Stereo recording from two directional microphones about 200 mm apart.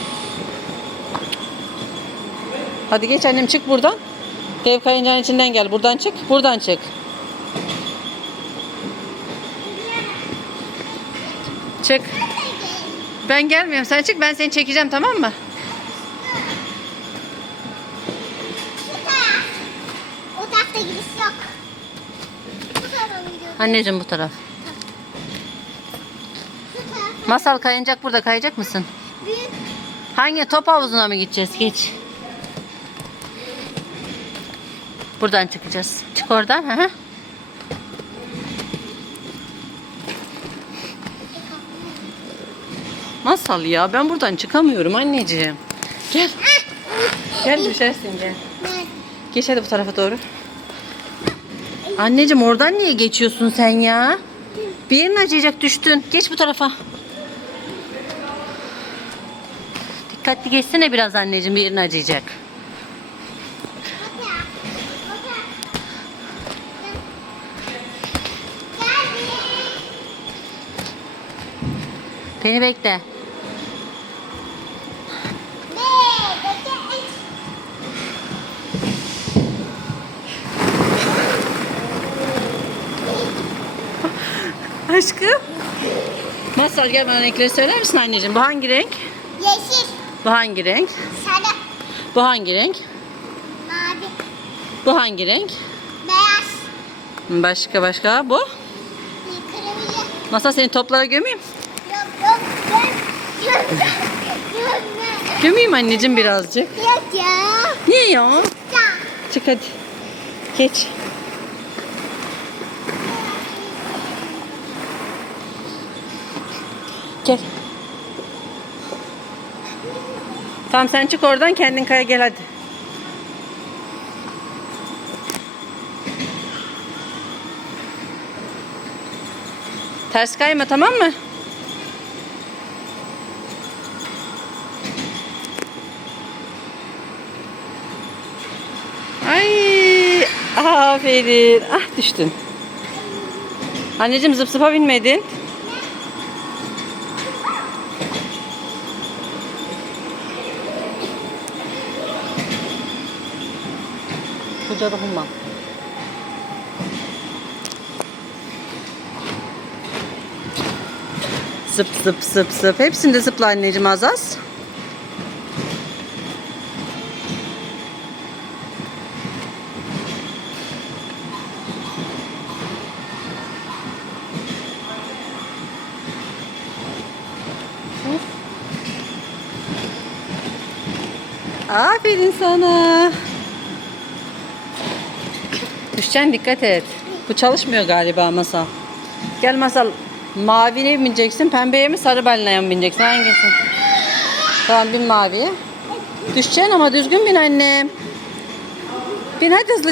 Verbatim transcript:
Hadi geç annem, çık buradan. Dev kayıncağın içinden gel. Buradan çık. Buradan çık. Çık. Ben gelmiyorum. Sen çık. Ben seni çekeceğim, tamam mı? O tarafta giriş yok. Bu tarafa gidiyoruz. Anneciğim bu taraf. Masal kayıncak burada. Kayacak mısın? Büyük. Hangi top havuzuna mı gideceğiz? Geç. Buradan çıkacağız. Çık oradan. Hı hı. Masal ya, ben buradan çıkamıyorum anneciğim. Gel. Gel, düşersin gel. Geç hadi bu tarafa doğru. Anneciğim oradan niye geçiyorsun sen ya? Bir yerin acıyacak, düştün. Geç bu tarafa. Dikkatli geçsene biraz anneciğim, bir yerin acıyacak. Beni bekle. Aşkım. Masal gel, bana renkleri söyler misin anneciğim? Bu hangi renk? Yeşil. Bu hangi renk? Sarı. Bu hangi renk? Mavi. Bu hangi renk? Beyaz. Başka başka bu? Kırmızı. Masal seni toplara gömeyim. Yok yok. Ben... Gömeyim anneciğim birazcık. Yok ya. Niye ya? Ya. Çık hadi. Geç. Gel. Tamam sen çık oradan, kendin kaya gel hadi. Ters kayma, tamam mı? Ay, aferin. Ah düştün. Anneciğim zıp zıpa binmedin. Kucağına dokunma. Zıp zıp zıp zıp. Hepsinde zıpla anneciğim az az. Aferin sana. Düşeceksin, dikkat et. Bu çalışmıyor galiba Masal. Gel Masal. Maviye mi bineceksin, pembeye mi, sarı balinaya mı bineceksin? Hangisi? Tamam bin maviye. Düşeceksin ama düzgün bin annem. Bin hadi hızlı.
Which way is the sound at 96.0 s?
15° left (ahead or behind).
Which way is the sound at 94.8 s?
30° left (ahead or behind).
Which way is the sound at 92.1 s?
25° left (ahead or behind).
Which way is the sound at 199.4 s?
20° left (ahead or behind).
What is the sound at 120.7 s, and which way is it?
Speech, 10° left (ahead or behind).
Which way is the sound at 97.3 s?
20° left (ahead or behind).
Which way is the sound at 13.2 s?
Centre (ahead or behind).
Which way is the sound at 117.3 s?
20° left (ahead or behind).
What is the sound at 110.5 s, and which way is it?
Speech, 40° left (ahead or behind).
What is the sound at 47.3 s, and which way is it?
Speech, 5° left (ahead or behind).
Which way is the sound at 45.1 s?
15° left (ahead or behind).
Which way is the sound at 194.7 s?
20° left (ahead or behind).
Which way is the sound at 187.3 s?
20° left (ahead or behind).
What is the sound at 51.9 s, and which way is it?
Speech, 15° left (ahead or behind).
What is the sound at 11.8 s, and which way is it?
Speech, 10° left (ahead or behind).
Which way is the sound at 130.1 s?
Centre (ahead or behind).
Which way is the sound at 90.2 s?
10° left (ahead or behind).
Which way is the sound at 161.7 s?
10° left (ahead or behind).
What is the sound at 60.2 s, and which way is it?
Speech, 15° left (ahead or behind).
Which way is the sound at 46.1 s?
20° left (ahead or behind).